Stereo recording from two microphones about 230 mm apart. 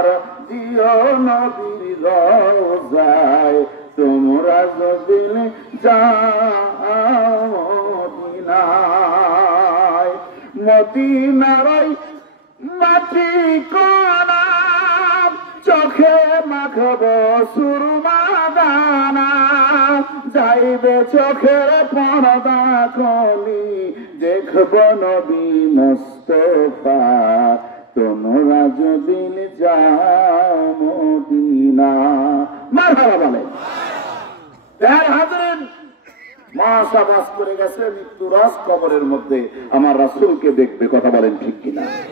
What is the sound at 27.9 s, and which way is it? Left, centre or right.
A man's voice, left.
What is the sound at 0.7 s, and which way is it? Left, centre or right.
Speech, left.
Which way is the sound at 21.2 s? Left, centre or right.
Left.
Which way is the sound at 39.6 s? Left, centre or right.
Left.